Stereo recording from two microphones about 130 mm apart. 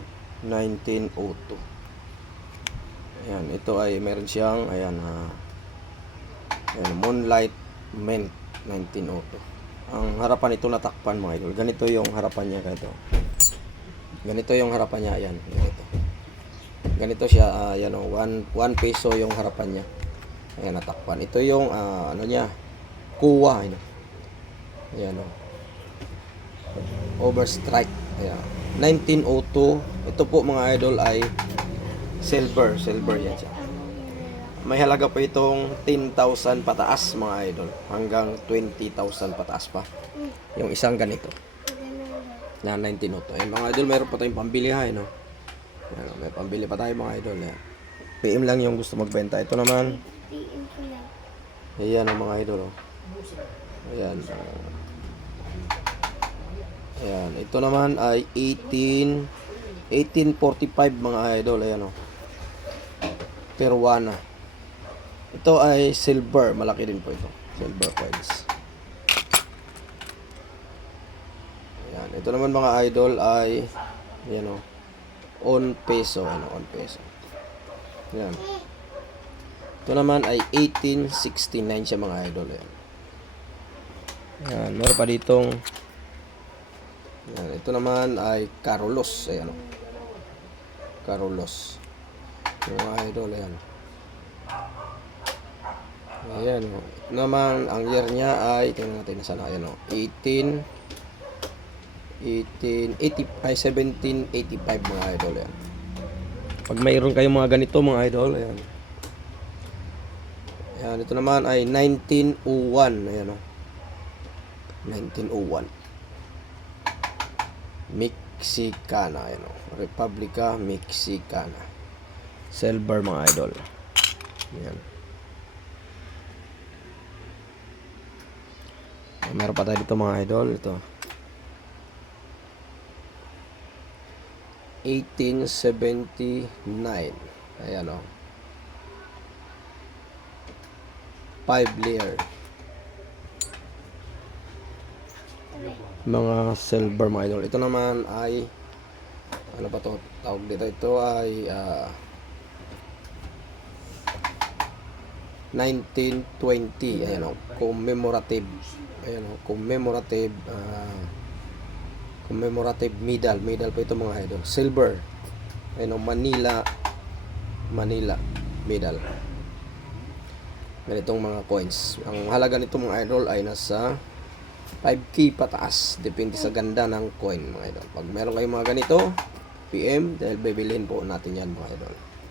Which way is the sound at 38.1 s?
35° right (ahead or behind).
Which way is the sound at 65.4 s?
35° right (ahead or behind).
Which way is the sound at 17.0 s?
40° right (ahead or behind).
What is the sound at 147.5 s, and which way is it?
Speech, 35° right (ahead or behind).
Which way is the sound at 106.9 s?
5° right (ahead or behind).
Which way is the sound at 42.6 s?
40° right (ahead or behind).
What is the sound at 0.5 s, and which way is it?
A man's voice, 35° right (ahead or behind).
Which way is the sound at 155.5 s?
35° right (ahead or behind).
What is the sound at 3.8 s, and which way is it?
A man's voice, 40° right (ahead or behind).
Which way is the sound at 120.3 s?
30° right (ahead or behind).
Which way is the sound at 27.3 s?
35° right (ahead or behind).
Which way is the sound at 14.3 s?
30° right (ahead or behind).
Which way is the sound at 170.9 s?
35° right (ahead or behind).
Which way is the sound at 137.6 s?
40° right (ahead or behind).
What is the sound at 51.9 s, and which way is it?
Speech, 35° right (ahead or behind).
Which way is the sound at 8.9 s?
35° right (ahead or behind).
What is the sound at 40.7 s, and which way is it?
Speech, 20° right (ahead or behind).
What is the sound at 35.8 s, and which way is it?
A man's voice, 35° right (ahead or behind).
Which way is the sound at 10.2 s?
35° right (ahead or behind).